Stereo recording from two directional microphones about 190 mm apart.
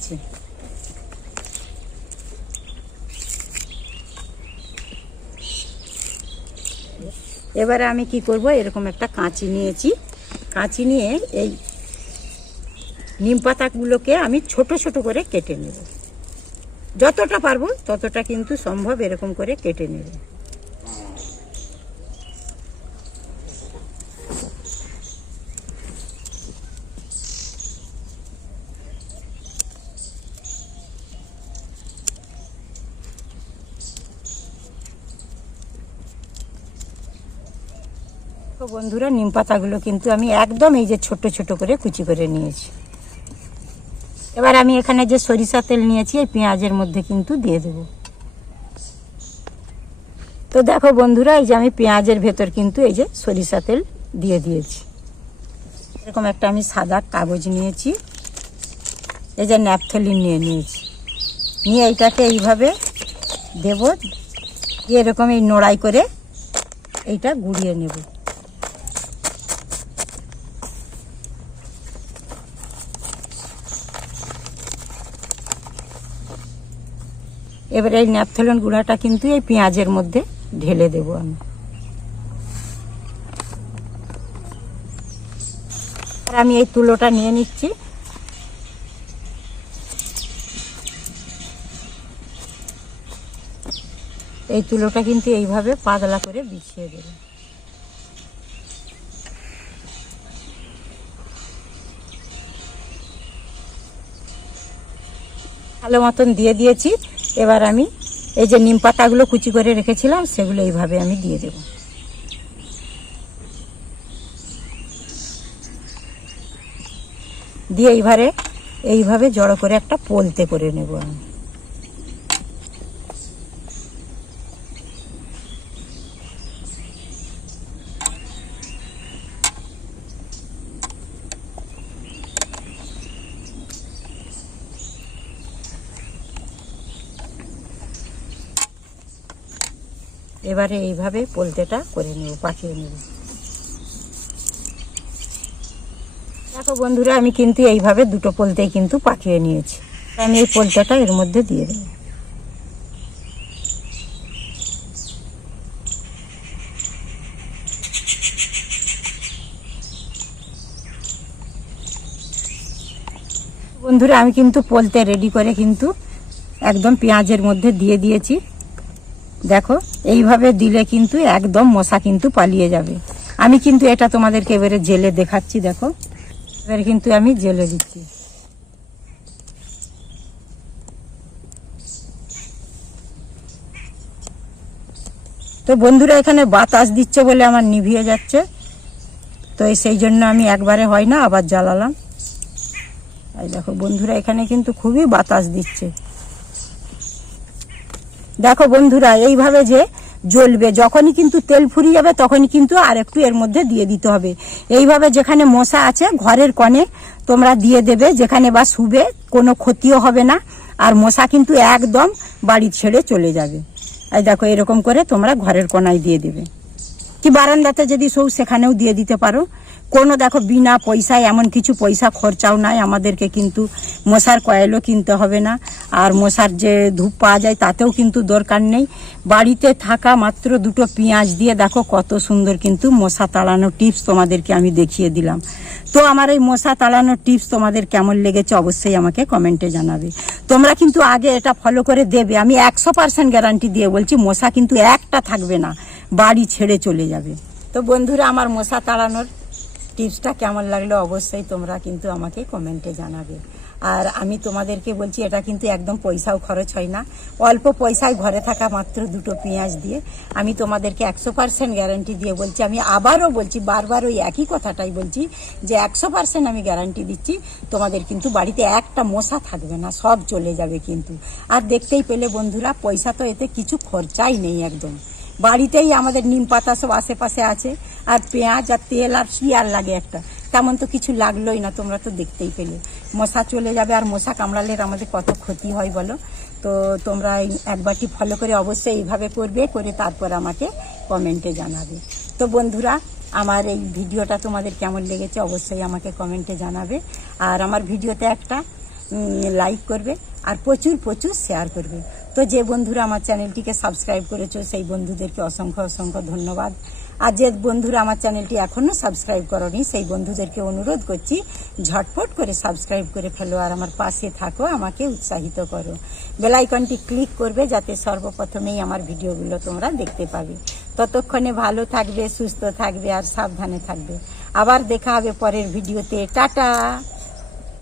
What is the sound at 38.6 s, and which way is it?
Speech, 5° right (ahead or behind).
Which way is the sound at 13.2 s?
Centre (ahead or behind).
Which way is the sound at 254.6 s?
35° right (ahead or behind).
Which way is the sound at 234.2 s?
5° right (ahead or behind).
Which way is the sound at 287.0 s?
10° right (ahead or behind).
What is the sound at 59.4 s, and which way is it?
A man's voice, centre (ahead or behind).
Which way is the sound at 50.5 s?
5° left (ahead or behind).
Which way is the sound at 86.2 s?
5° right (ahead or behind).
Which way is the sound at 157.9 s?
30° left (ahead or behind).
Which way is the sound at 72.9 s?
10° right (ahead or behind).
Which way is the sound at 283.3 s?
30° right (ahead or behind).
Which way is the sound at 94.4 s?
10° right (ahead or behind).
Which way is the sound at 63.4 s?
15° right (ahead or behind).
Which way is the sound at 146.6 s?
5° right (ahead or behind).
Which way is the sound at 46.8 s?
Centre (ahead or behind).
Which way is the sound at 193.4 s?
10° right (ahead or behind).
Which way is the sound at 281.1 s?
30° right (ahead or behind).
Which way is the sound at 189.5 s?
5° right (ahead or behind).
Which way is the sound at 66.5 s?
25° right (ahead or behind).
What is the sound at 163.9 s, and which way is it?
Speech, 5° right (ahead or behind).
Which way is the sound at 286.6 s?
25° right (ahead or behind).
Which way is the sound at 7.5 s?
Centre (ahead or behind).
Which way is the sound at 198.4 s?
15° right (ahead or behind).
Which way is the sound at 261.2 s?
25° right (ahead or behind).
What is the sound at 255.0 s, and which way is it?
A man's voice, 10° right (ahead or behind).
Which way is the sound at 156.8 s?
50° left (ahead or behind).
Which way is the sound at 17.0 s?
5° right (ahead or behind).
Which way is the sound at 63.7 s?
Centre (ahead or behind).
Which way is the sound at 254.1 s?
10° right (ahead or behind).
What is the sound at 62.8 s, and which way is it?
Chicken, 20° right (ahead or behind).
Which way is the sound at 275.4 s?
30° right (ahead or behind).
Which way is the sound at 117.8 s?
10° right (ahead or behind).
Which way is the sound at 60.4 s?
20° right (ahead or behind).